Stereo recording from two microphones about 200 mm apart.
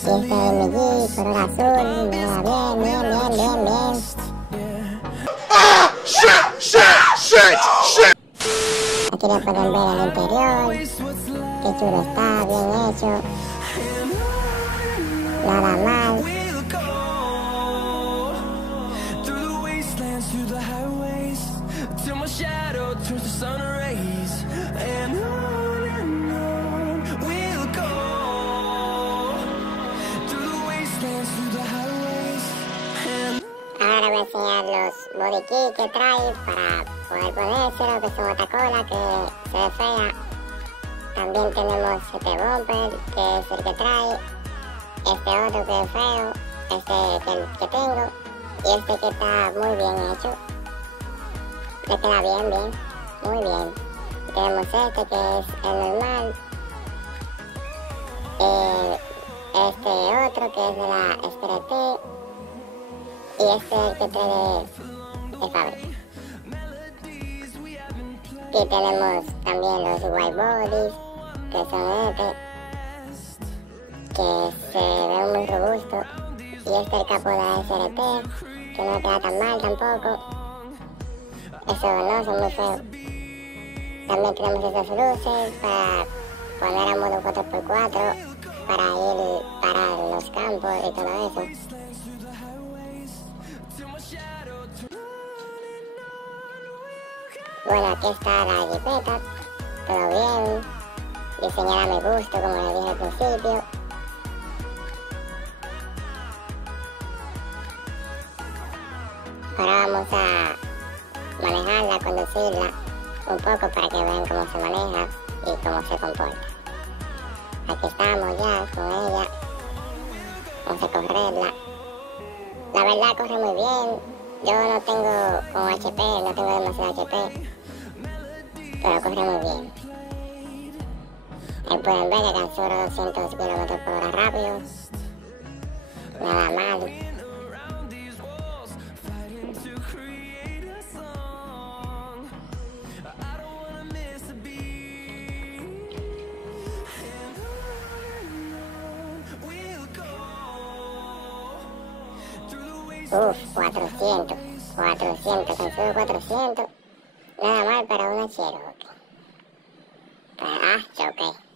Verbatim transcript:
Siempre McGee, color azul, mira, bien, bien, bien, bien, bien. ¡Ah! ¡Shit! ¡Shit! ¡Shit! ¡Shit! Aquí le pueden ver el interior. Qué chulo está, bien hecho. Nada mal. Ahora voy a enseñar los body kits que trae para poder ponérselo, que son Otacola, que se ve fea. También tenemos este bumper, que es el que trae. Este otro que es feo, este que, que tengo. Y este que está muy bien hecho. Le queda bien, bien, muy bien. Y tenemos este que es el normal. Eh, este otro que es de la Espérate. Y este es el que trae de, de fábrica. Aquí tenemos también los white bodies, que son este, que se ve muy robusto. Y este es el capó de la S R T, que no queda tan mal tampoco. Eso no, son muy feos. También tenemos estas luces para poner a modo cuatro por cuatro, para ir para los campos y todo eso. Bueno, aquí está la jipeta, todo bien, diseñada a mi gusto, como les dije al principio. Ahora vamos a manejarla, conducirla un poco para que vean cómo se maneja y cómo se comporta. Aquí estamos ya con ella, vamos a correrla. La verdad corre muy bien. Yo no tengo con H P, no tengo demasiado H P, pero corre muy bien. Ahí pueden ver que alcanzó los doscientos kilómetros por hora rápido. Nada mal. Uf, cuatrocientos, cuatrocientos, tan solo cuatrocientos. Nada mal para una Cherokee. Ah, choqué.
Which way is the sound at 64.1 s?
35° right (ahead or behind).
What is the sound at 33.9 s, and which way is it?
Cat, 30° right (ahead or behind).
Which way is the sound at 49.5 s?
35° right (ahead or behind).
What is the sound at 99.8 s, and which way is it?
Speech, 35° right (ahead or behind).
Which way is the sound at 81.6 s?
30° right (ahead or behind).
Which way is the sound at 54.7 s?
40° right (ahead or behind).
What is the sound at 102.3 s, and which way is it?
Speech, 30° right (ahead or behind).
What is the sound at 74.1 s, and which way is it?
Speech, 40° right (ahead or behind).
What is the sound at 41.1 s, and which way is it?
Speech, 30° right (ahead or behind).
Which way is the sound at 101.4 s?
15° right (ahead or behind).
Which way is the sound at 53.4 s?
15° right (ahead or behind).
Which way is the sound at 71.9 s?
40° right (ahead or behind).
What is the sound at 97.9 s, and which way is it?
Speech, 15° right (ahead or behind).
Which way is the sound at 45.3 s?
35° right (ahead or behind).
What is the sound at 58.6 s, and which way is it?
Music, 35° right (ahead or behind).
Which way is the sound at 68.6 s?
25° right (ahead or behind).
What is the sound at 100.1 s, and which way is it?
Speech, 15° right (ahead or behind).